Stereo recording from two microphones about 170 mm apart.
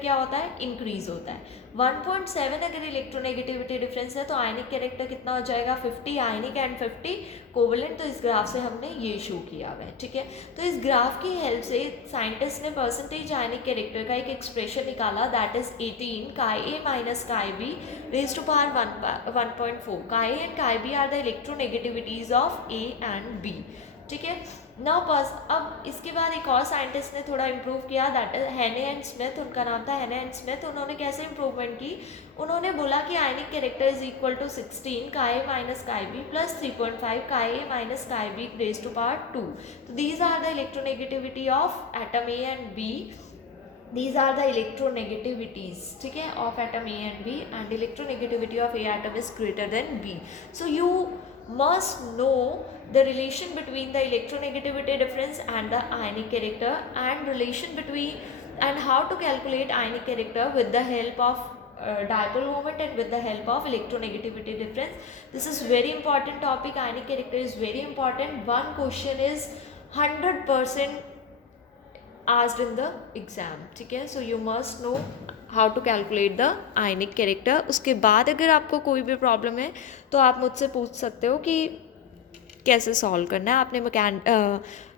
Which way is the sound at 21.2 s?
45° left (ahead or behind).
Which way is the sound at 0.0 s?
40° left (ahead or behind).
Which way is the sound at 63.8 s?
40° left (ahead or behind).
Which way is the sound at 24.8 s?
40° left (ahead or behind).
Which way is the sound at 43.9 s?
40° left (ahead or behind).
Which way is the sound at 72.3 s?
45° left (ahead or behind).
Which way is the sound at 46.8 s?
40° left (ahead or behind).